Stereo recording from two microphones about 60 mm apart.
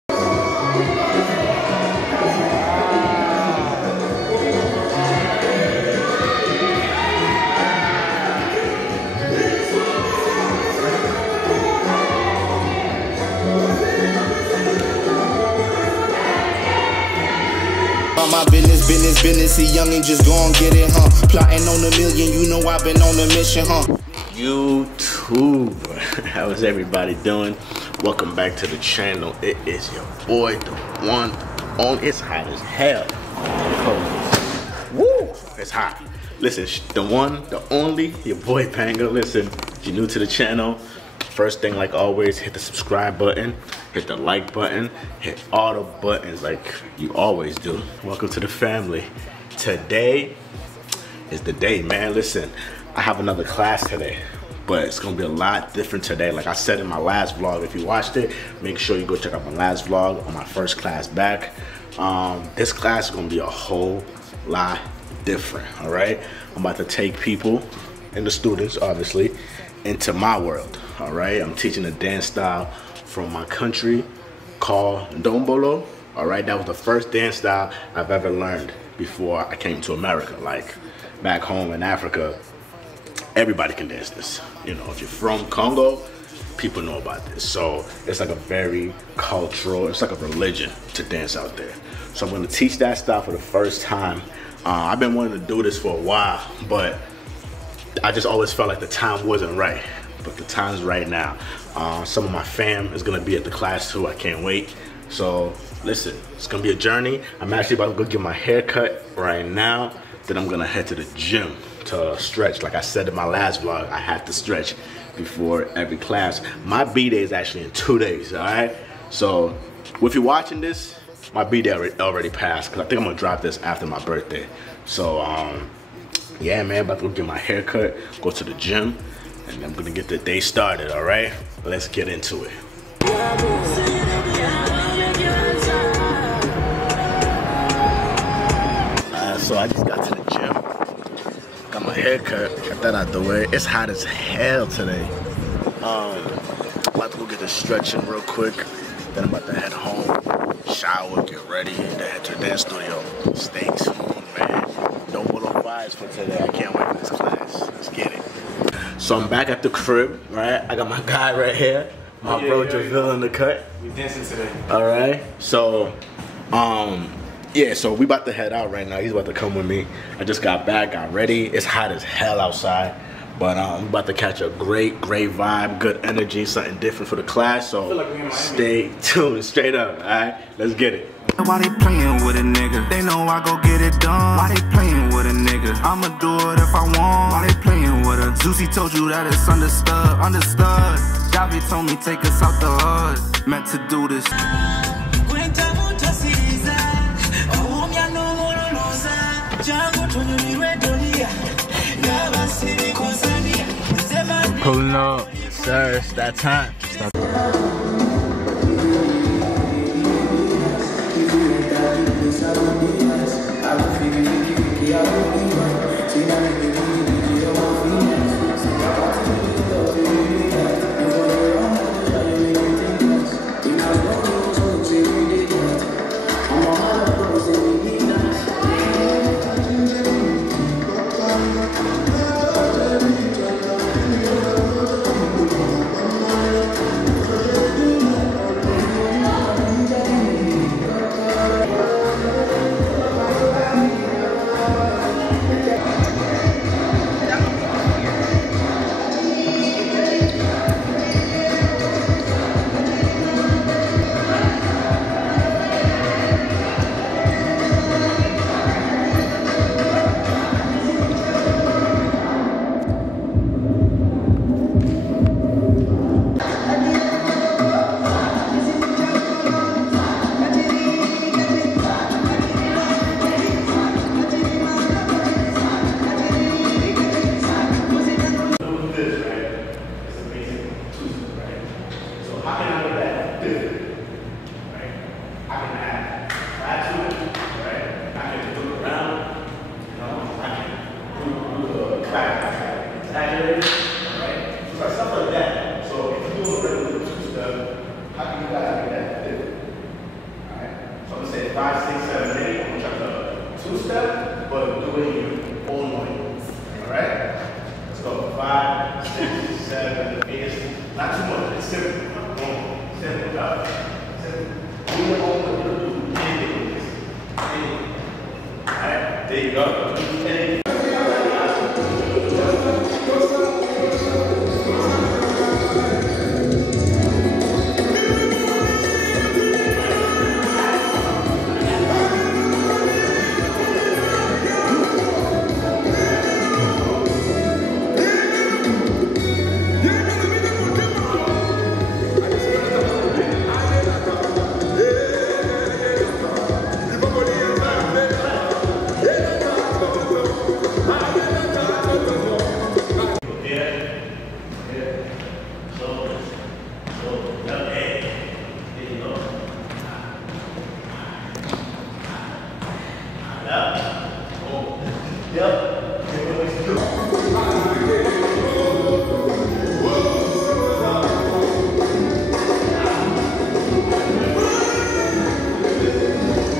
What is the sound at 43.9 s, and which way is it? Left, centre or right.
Speech, centre.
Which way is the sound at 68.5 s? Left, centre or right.
Centre.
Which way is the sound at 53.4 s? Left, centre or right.
Right.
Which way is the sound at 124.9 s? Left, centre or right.
Centre.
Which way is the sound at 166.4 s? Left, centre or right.
Centre.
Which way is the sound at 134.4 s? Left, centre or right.
Left.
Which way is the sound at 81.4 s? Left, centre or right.
Centre.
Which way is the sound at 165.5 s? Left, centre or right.
Right.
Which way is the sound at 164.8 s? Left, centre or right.
Right.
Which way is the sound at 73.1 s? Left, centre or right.
Centre.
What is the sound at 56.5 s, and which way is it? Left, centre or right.
Speech, centre.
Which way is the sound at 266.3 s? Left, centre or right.
Left.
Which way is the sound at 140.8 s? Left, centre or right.
Left.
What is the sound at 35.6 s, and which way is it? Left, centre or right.
Speech, centre.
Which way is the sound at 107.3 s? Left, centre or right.
Right.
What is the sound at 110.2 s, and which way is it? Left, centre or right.
Speech, centre.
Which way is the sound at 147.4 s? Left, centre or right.
Centre.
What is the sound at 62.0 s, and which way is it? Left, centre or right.
Speech, centre.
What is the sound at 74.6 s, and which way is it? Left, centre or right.
Speech, centre.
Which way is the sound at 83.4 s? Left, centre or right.
Centre.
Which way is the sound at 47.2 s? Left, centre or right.
Centre.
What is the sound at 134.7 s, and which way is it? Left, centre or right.
Music, left.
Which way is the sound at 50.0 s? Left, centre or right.
Centre.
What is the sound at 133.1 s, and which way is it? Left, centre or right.
Music, left.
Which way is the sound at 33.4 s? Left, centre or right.
Right.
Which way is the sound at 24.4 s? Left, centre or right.
Centre.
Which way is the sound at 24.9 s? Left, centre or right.
Centre.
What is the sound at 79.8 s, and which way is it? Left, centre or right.
Speech, centre.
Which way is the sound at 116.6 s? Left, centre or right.
Centre.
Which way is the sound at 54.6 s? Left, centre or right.
Centre.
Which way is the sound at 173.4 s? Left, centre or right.
Centre.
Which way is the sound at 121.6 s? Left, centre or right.
Centre.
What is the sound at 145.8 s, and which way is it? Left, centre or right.
Speech, left.